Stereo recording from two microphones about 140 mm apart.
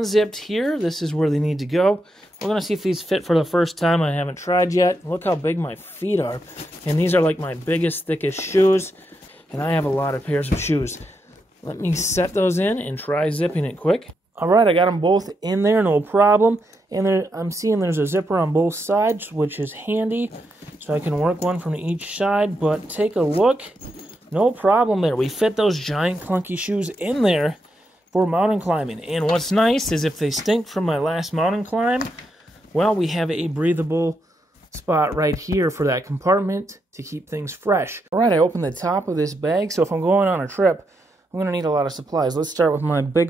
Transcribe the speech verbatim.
Unzipped here, this is where they need to go. We're going to see if these fit for the first time. I haven't tried yet. Look how big my feet are. And these are like my biggest, thickest shoes. And I have a lot of pairs of shoes. Let me set those in and try zipping it quick. All right, I got them both in there, no problem. And there, I'm seeing there's a zipper on both sides, which is handy. So I can work one from each side. But take a look. No problem there. We fit those giant clunky shoes in there for mountain climbing. And what's nice is if they stink from my last mountain climb, well, we have a breathable spot right here for that compartment to keep things fresh. All right, I opened the top of this bag, so if I'm going on a trip, I'm going to need a lot of supplies. Let's start with my big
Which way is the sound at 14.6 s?
35° right (ahead or behind).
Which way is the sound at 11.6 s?
20° left (ahead or behind).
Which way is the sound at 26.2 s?
15° right (ahead or behind).